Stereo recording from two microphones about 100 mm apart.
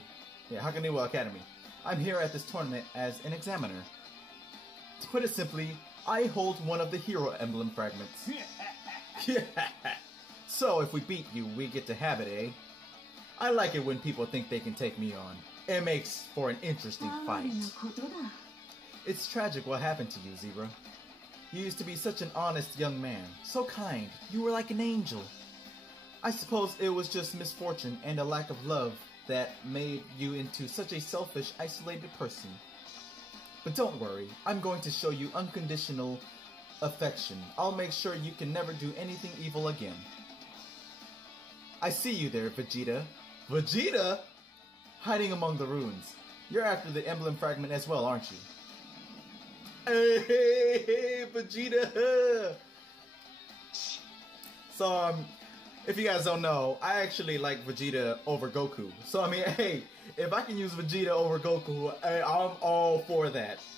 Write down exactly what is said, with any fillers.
Yeah, Hakoniwa Academy. I'm here at this tournament as an examiner. To put it simply, I hold one of the hero emblem fragments. So if we beat you, we get to have it, eh? I like it when people think they can take me on. It makes for an interesting fight. It's tragic what happened to you, Zebra. You used to be such an honest young man, so kind. You were like an angel. I suppose it was just misfortune and a lack of love that made you into such a selfish, isolated person. But don't worry, I'm going to show you unconditional affection. I'll make sure you can never do anything evil again. I see you there, Vegeta. Vegeta? Hiding among the ruins. You're after the emblem fragment as well, aren't you? Hey, hey, hey, Vegeta! So, um, if you guys don't know, I actually like Vegeta over Goku. So, I mean, hey, if I can use Vegeta over Goku, hey, I'm all for that.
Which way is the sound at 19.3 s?
10° right (ahead or behind).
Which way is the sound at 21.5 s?
10° right (ahead or behind).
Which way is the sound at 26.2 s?
15° right (ahead or behind).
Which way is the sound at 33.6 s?
10° right (ahead or behind).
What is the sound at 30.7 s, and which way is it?
Speech, 10° right (ahead or behind).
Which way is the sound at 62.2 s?
5° right (ahead or behind).